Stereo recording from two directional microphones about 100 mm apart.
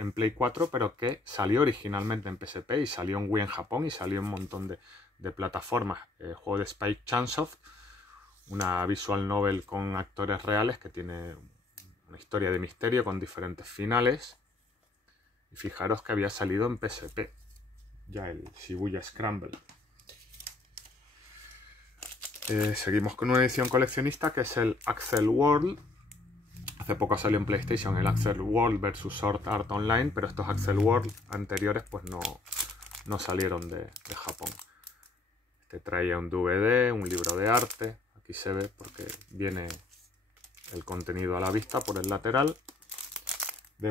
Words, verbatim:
en Play cuatro, pero que salió originalmente en P S P y salió en Wii en Japón y salió en un montón de, de plataformas. El juego de Spike Chunsoft, una visual novel con actores reales que tiene una historia de misterio con diferentes finales. Y fijaros que había salido en P S P, ya el Shibuya Scramble. Eh, seguimos con una edición coleccionista que es el Accel World. Hace poco salió en PlayStation el Accel World versus Sword Art Online, pero estos Accel World anteriores pues no, no salieron de, de Japón. Este traía un D V D, un libro de arte. Aquí se ve porque viene el contenido a la vista por el lateral.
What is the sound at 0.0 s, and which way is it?
Speech, 30° right (ahead or behind).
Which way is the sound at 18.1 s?
35° right (ahead or behind).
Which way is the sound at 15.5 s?
15° right (ahead or behind).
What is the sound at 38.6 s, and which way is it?
Speech, 20° right (ahead or behind).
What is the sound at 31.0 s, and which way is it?
Speech, 10° right (ahead or behind).